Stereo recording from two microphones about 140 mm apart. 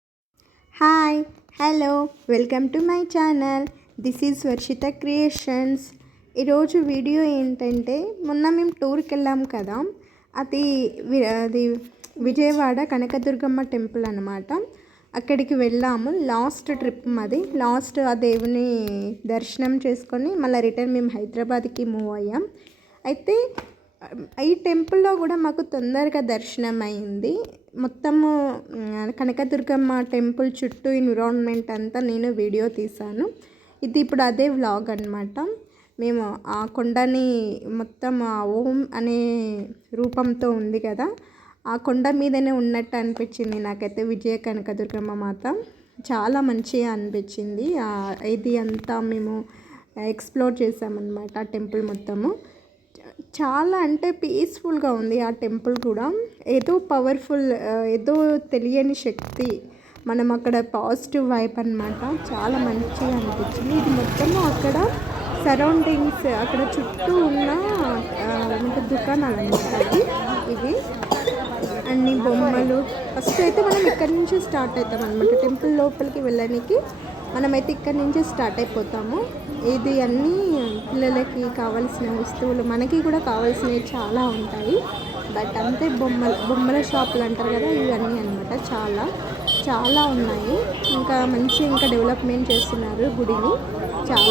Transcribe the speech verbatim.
Hi hello welcome to my channel. This is Varshita creations. ఈరోజు video ఏంటంటే, మొన్న మేము టూర్కి వెళ్ళాం కదా, అది అది విజయవాడ కనకదుర్గమ్మ టెంపుల్ అన్నమాట. అక్కడికి వెళ్ళాము. లాస్ట్ ట్రిప్ మాది. లాస్ట్ ఆ దేవుని దర్శనం చేసుకొని మళ్ళీ రిటర్న్ మేము హైదరాబాద్కి మూవ్ అయ్యాం. అయితే ఈ టెంపుల్లో కూడా మాకు తొందరగా దర్శనం అయింది. మొత్తము కనకదుర్గమ్మ టెంపుల్ చుట్టూ ఎన్విరాన్మెంట్ అంతా నేను వీడియో తీశాను. ఇది ఇప్పుడు అదే వ్లాగ్ అన్నమాట. మేము ఆ కొండని మొత్తం ఆ ఓం అనే రూపంతో ఉంది కదా, ఆ కొండ మీదనే ఉన్నట్టు అనిపించింది నాకైతే విజయ కనకదుర్గమ్మ మాత. చాలా మంచిగా అనిపించింది. ఇది అంతా మేము ఎక్స్ప్లోర్ చేసామన్నమాట ఆ టెంపుల్ మొత్తము. చాలా అంటే పీస్ఫుల్గా ఉంది ఆ టెంపుల్ కూడా. ఏదో పవర్ఫుల్, ఏదో తెలియని శక్తి, మనం అక్కడ పాజిటివ్ వైబ్ అన్నమాట. చాలా మంచిగా అనిపించింది. ఇది మొత్తము అక్కడ సరౌండింగ్స్, అక్కడ చుట్టూ ఉన్న అంటే దుకాణాలు అన్నమాట ఇవి అన్ని బొమ్మలు. ఫస్ట్ అయితే మనం ఇక్కడి నుంచి స్టార్ట్ అవుతాం అనమాట. టెంపుల్ లోపలికి వెళ్ళడానికి మనమైతే ఇక్కడి నుంచి స్టార్ట్ అయిపోతాము. ఇది అన్నీ పిల్లలకి కావాల్సిన వస్తువులు, మనకి కూడా కావాల్సినవి చాలా ఉంటాయి. బట్ అంతే బొమ్మల బొమ్మల షాపులు అంటారు కదా, ఇవన్నీ అనమాట. చాలా చాలా ఉన్నాయి. ఇంకా మంచి ఇంకా డెవలప్మెంట్ చేస్తున్నారు గుడిని. చాలా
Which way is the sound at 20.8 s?
5° left (ahead or behind).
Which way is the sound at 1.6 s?
5° right (ahead or behind).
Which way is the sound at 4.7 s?
Centre (ahead or behind).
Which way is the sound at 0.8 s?
20° left (ahead or behind).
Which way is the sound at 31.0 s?
15° left (ahead or behind).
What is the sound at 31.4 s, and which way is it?
A woman's voice, 5° right (ahead or behind).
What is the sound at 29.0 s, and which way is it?
A woman's voice, 10° right (ahead or behind).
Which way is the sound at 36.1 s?
10° left (ahead or behind).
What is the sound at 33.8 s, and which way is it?
A woman's voice, 15° right (ahead or behind).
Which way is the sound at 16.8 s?
15° left (ahead or behind).